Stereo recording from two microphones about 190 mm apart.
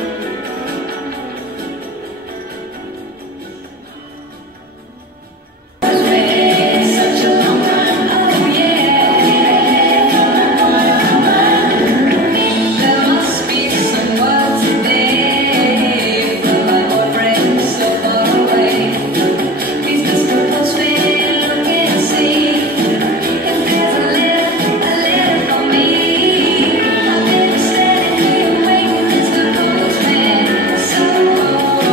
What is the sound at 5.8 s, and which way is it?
Music, 55° right (ahead or behind).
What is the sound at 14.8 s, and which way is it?
Music, 50° right (ahead or behind).